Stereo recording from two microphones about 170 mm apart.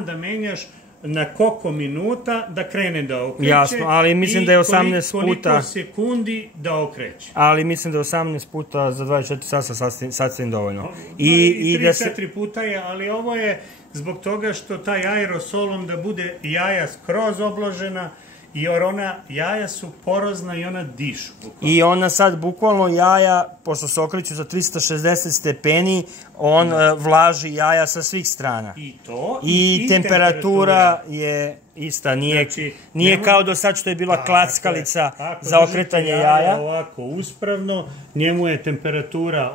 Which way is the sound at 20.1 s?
5° right (ahead or behind).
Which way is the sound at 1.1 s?
5° right (ahead or behind).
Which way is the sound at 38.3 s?
45° right (ahead or behind).